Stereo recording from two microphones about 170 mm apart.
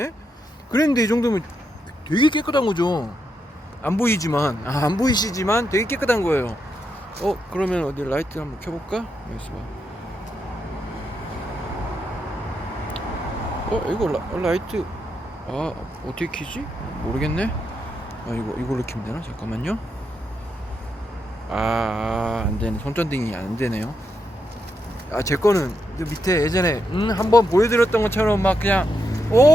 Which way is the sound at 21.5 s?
Centre (ahead or behind).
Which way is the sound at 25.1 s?
20° left (ahead or behind).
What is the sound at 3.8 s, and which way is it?
Speech, 15° left (ahead or behind).